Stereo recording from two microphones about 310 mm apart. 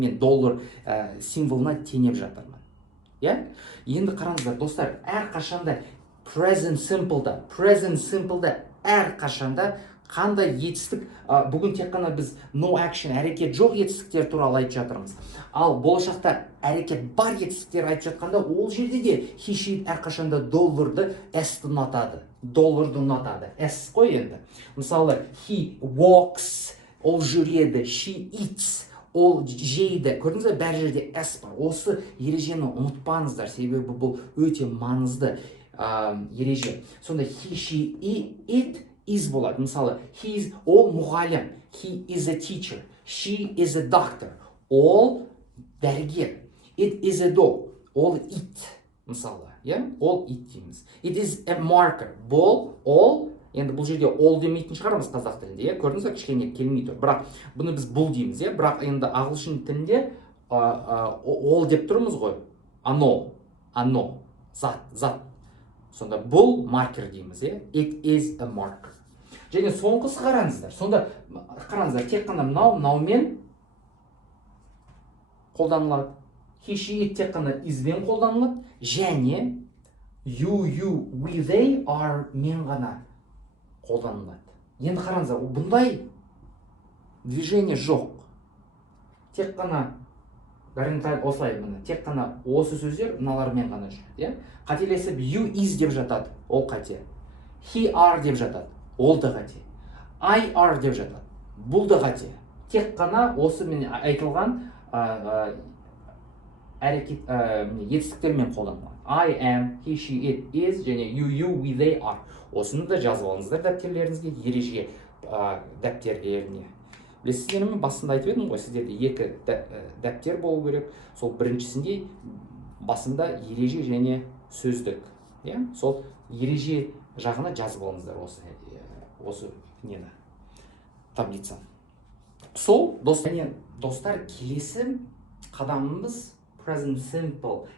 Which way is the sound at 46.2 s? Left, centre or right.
Centre.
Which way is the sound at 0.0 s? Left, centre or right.
Centre.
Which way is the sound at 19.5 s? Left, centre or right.
Centre.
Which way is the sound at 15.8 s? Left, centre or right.
Centre.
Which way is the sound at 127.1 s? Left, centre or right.
Centre.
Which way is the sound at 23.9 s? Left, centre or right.
Centre.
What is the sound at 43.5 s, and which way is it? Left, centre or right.
Speech, centre.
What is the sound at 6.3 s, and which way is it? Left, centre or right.
Speech, centre.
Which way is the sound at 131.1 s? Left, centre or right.
Centre.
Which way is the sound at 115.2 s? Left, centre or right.
Centre.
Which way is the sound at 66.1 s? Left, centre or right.
Centre.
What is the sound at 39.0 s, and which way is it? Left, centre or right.
Speech, centre.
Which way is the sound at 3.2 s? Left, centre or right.
Centre.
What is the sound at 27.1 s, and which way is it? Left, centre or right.
Speech, centre.